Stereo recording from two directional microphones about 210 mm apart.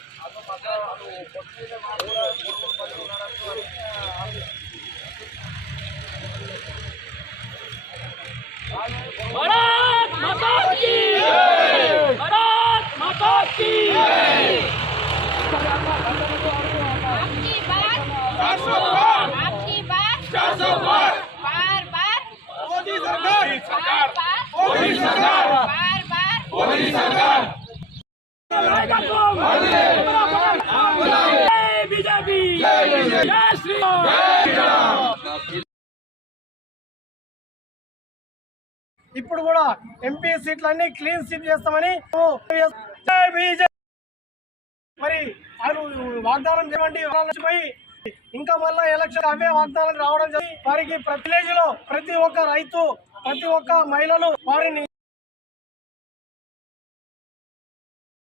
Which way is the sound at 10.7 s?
15° left (ahead or behind).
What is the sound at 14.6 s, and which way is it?
Vehicle, 30° left (ahead or behind).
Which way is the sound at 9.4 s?
Centre (ahead or behind).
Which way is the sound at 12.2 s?
Centre (ahead or behind).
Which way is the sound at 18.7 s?
Centre (ahead or behind).